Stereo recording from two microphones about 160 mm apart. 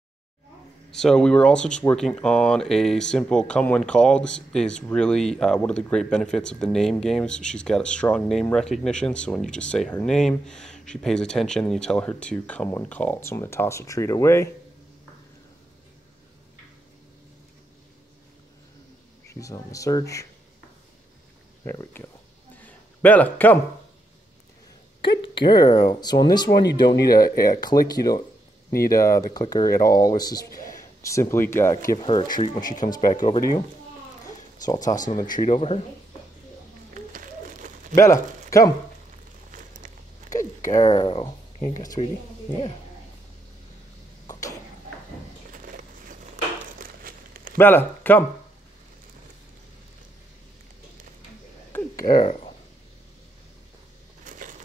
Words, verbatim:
So we were also just working on a simple come when called. This is really uh, one of the great benefits of the name games. She's got a strong name recognition, so when you just say her name, she pays attention and you tell her to come when called. So I'm going to toss a treat away. She's on the search. There we go. Bella, come. Good girl. So on this one, you don't need a, a click. You don't need uh, the clicker at all. It's just simply uh, give her a treat when she comes back over to you. So I'll toss another treat over her. Bella, come. Good girl. Here you go, sweetie. Yeah. Cookie. Bella, come. Good girl.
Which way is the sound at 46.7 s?
60° right (ahead or behind).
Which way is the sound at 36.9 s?
55° right (ahead or behind).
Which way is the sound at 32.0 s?
30° left (ahead or behind).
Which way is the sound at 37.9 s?
20° left (ahead or behind).